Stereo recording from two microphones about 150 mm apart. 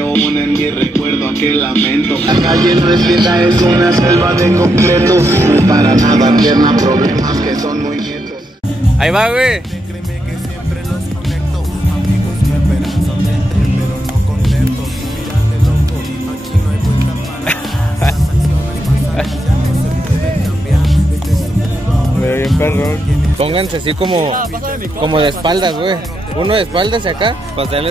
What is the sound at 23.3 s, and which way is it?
Speech, 40° right (ahead or behind).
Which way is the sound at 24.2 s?
50° right (ahead or behind).